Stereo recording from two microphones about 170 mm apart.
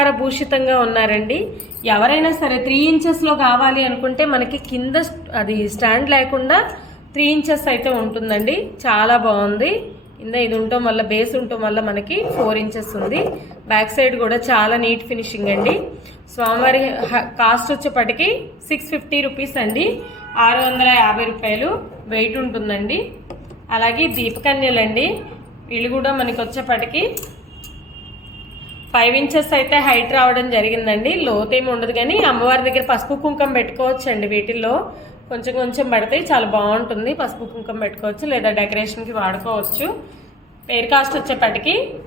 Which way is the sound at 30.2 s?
35° left (ahead or behind).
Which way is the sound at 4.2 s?
25° left (ahead or behind).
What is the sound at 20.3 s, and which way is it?
Music, 45° left (ahead or behind).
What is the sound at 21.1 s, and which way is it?
A woman's voice, 40° left (ahead or behind).